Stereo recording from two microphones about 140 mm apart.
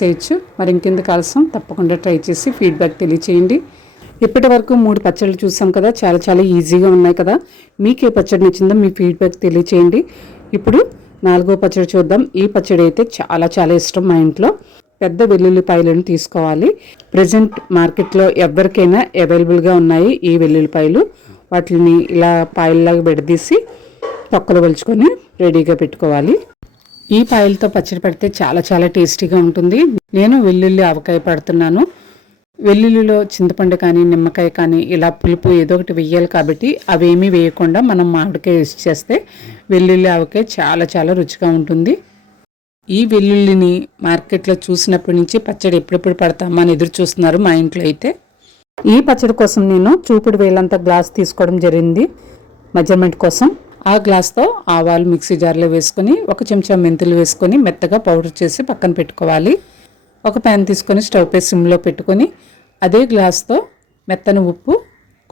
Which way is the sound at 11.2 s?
50° left (ahead or behind).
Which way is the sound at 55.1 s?
50° left (ahead or behind).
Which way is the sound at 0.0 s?
25° left (ahead or behind).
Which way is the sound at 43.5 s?
55° left (ahead or behind).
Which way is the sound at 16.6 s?
60° left (ahead or behind).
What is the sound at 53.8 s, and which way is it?
Speech, 45° left (ahead or behind).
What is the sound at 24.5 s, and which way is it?
Speech, 40° left (ahead or behind).